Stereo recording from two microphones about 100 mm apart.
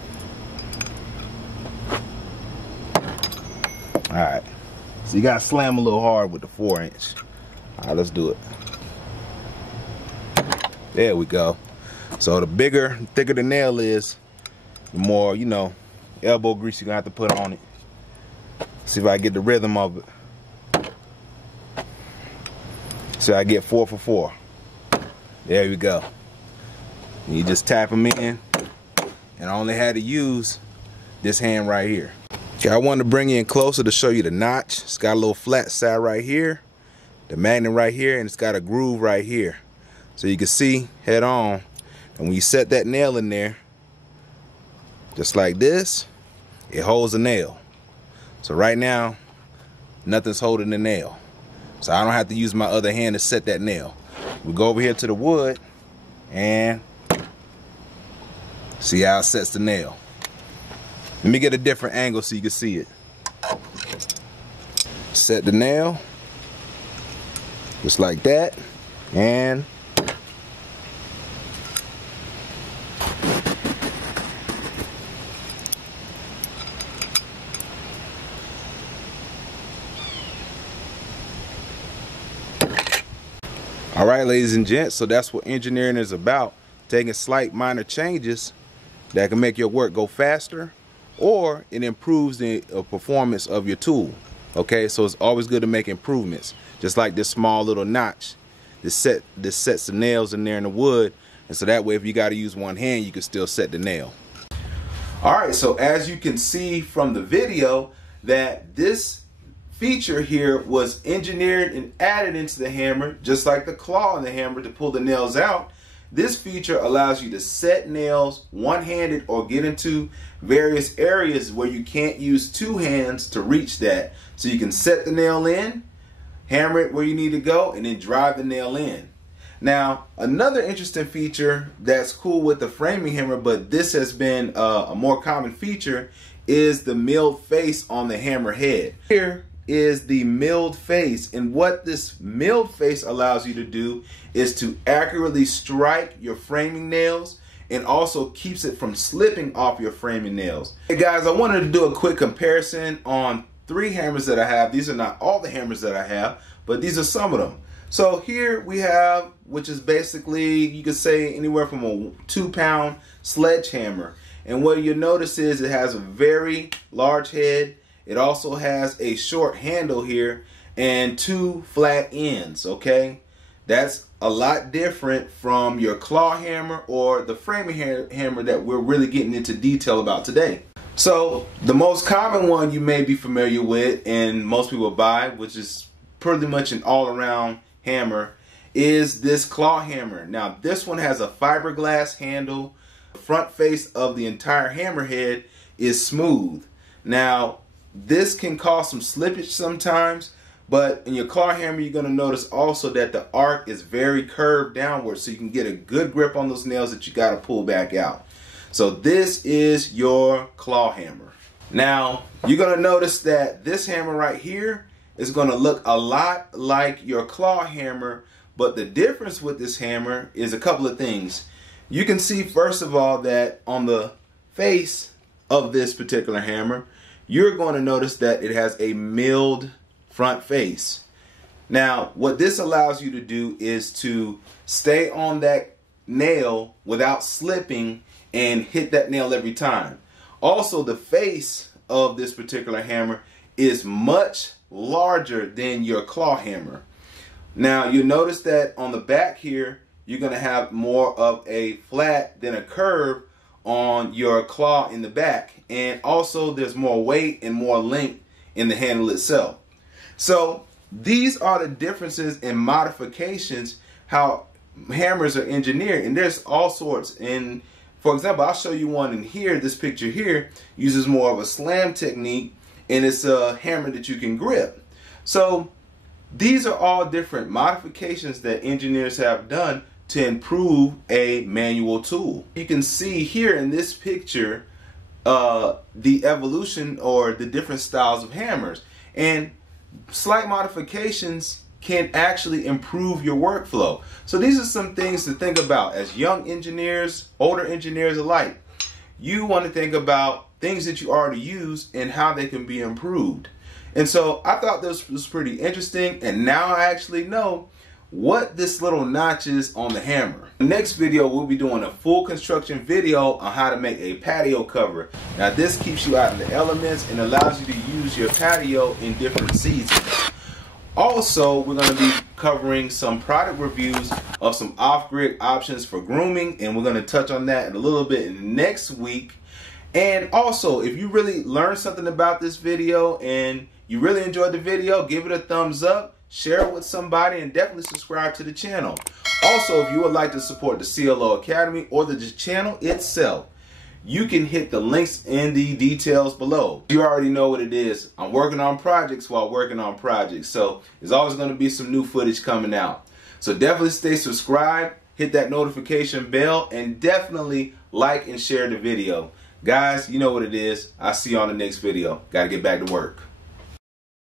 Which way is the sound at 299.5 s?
5° right (ahead or behind).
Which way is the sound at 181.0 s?
10° right (ahead or behind).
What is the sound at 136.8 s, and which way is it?
Speech, 10° left (ahead or behind).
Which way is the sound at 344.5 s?
5° right (ahead or behind).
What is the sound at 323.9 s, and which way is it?
Speech, 5° left (ahead or behind).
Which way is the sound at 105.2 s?
5° right (ahead or behind).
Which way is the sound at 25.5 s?
20° left (ahead or behind).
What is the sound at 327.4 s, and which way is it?
A man's voice, 5° right (ahead or behind).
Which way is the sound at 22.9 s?
20° left (ahead or behind).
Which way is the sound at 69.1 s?
15° left (ahead or behind).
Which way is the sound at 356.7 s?
10° right (ahead or behind).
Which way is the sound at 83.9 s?
5° left (ahead or behind).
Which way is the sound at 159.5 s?
5° right (ahead or behind).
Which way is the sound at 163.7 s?
15° right (ahead or behind).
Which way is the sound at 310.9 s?
15° right (ahead or behind).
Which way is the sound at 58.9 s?
10° left (ahead or behind).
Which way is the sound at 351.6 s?
10° right (ahead or behind).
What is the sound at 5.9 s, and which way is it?
Speech, 15° left (ahead or behind).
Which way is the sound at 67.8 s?
15° left (ahead or behind).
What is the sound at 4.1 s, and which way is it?
Speech, 20° left (ahead or behind).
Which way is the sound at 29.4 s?
15° left (ahead or behind).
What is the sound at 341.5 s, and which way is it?
Speech, 5° right (ahead or behind).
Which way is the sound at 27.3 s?
15° left (ahead or behind).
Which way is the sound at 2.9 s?
20° right (ahead or behind).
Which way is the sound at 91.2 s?
5° left (ahead or behind).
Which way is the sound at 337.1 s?
Centre (ahead or behind).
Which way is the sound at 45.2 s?
5° left (ahead or behind).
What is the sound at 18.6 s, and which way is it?
Speech, 15° left (ahead or behind).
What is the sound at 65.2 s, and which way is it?
Speech, 15° left (ahead or behind).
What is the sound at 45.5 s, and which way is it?
Speech, 5° left (ahead or behind).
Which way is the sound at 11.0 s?
15° left (ahead or behind).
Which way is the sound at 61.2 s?
10° left (ahead or behind).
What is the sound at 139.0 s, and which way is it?
Speech, 10° right (ahead or behind).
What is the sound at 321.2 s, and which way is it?
A man's voice, 15° right (ahead or behind).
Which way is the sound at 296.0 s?
10° right (ahead or behind).